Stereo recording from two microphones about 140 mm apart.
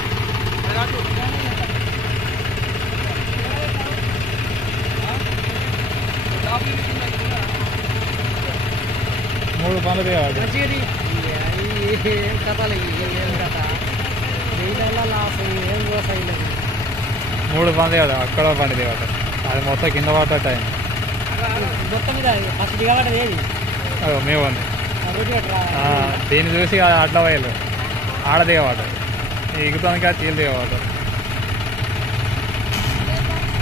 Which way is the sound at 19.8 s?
25° right (ahead or behind).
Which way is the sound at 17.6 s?
20° right (ahead or behind).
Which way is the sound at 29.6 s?
20° right (ahead or behind).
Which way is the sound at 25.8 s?
20° right (ahead or behind).